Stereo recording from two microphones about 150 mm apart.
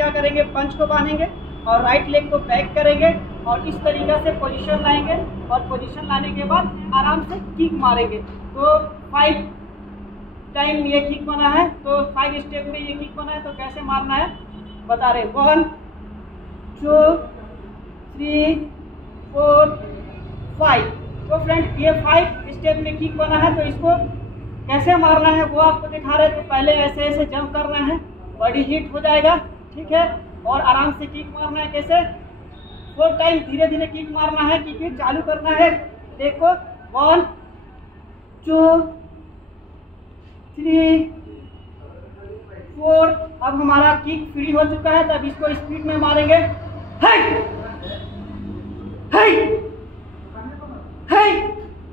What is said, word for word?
क्या करेंगे, पंच को बांधेंगे और राइट लेग को बैक करेंगे और इस तरीके से पोजीशन लाएंगे और पोजीशन लाने के बाद आराम से किक मारेंगे। तो फाइव टाइम ये किक बना है, तो फाइव स्टेप में ये किक बना है, तो कैसे मारना है बता रहे। One two three four five. तो फ्रेंड ये फाइव स्टेप में किक बना है, तो इसको कैसे मारना है वो आपको दिखा रहे। तो पहले ऐसे ऐसे जंप करना है, बॉडी हिट हो जाएगा, ठीक है, और आराम से किक मारना है। कैसे, फोर टाइम धीरे धीरे किक मारना है, किक चालू करना है। देखो वन टू थ्री फोर। अब हमारा किक फ्री हो चुका है, तब इसको स्पीड में मारेंगे। है, है, है।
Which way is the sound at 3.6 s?
15° left (ahead or behind).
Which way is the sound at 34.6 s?
15° left (ahead or behind).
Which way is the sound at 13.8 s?
15° left (ahead or behind).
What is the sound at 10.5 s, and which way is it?
A woman's voice, 15° left (ahead or behind).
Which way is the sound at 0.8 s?
15° left (ahead or behind).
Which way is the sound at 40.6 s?
15° left (ahead or behind).